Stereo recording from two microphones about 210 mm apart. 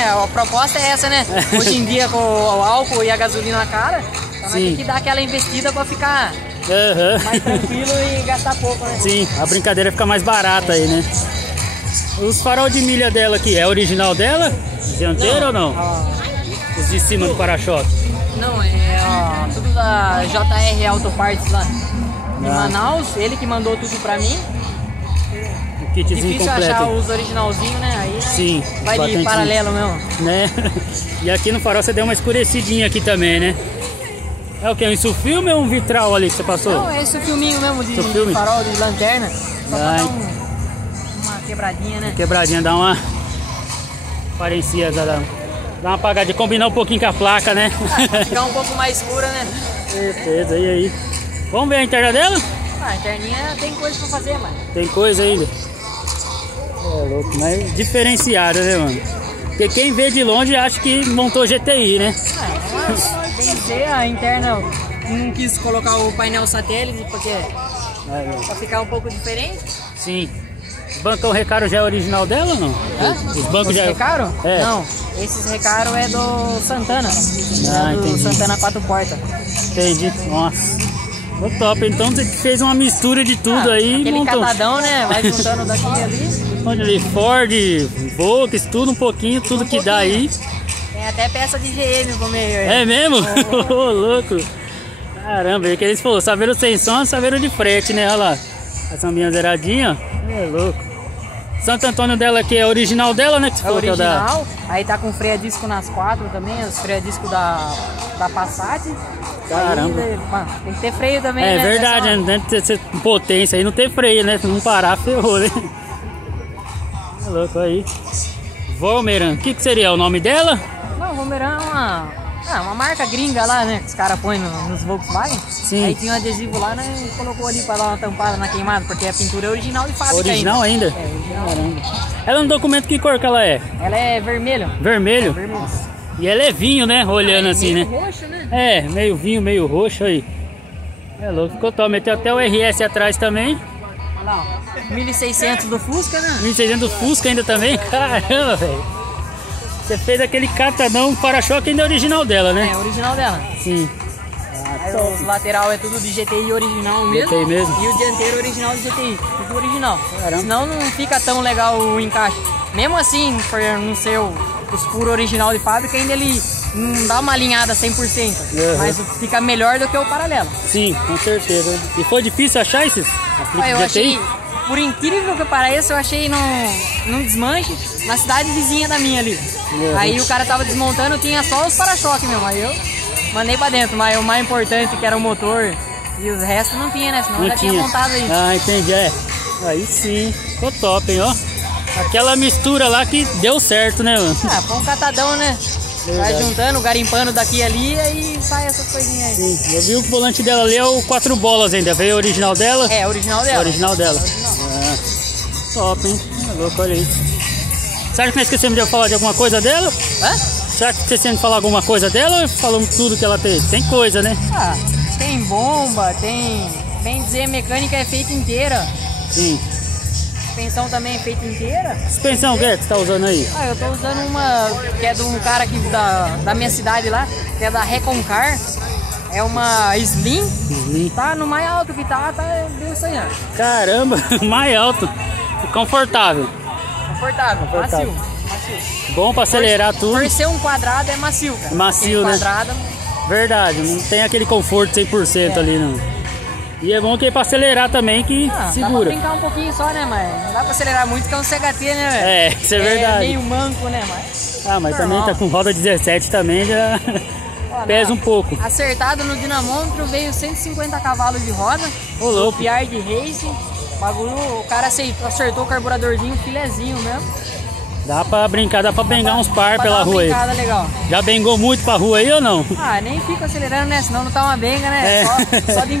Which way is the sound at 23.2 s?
Centre (ahead or behind).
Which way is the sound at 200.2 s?
10° left (ahead or behind).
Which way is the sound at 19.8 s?
Centre (ahead or behind).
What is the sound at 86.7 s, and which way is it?
Speech, centre (ahead or behind).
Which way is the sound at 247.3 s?
10° left (ahead or behind).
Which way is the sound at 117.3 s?
5° left (ahead or behind).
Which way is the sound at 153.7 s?
10° left (ahead or behind).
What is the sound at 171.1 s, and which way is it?
Speech, 55° left (ahead or behind).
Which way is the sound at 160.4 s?
Centre (ahead or behind).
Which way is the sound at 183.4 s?
5° left (ahead or behind).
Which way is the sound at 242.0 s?
10° left (ahead or behind).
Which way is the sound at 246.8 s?
20° left (ahead or behind).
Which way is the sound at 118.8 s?
5° left (ahead or behind).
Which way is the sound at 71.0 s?
10° left (ahead or behind).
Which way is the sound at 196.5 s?
Centre (ahead or behind).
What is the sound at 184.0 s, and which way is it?
Speech, 5° left (ahead or behind).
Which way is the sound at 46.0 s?
5° right (ahead or behind).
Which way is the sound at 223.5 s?
5° left (ahead or behind).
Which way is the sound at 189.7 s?
5° left (ahead or behind).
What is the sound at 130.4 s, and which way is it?
Speech, 10° left (ahead or behind).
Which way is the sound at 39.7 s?
5° left (ahead or behind).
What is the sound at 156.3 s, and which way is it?
Music, 15° right (ahead or behind).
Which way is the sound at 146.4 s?
10° left (ahead or behind).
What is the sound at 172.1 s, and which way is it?
Speech, 20° left (ahead or behind).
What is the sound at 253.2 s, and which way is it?
Speech, centre (ahead or behind).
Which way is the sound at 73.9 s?
5° left (ahead or behind).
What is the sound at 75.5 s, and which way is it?
Speech, 10° left (ahead or behind).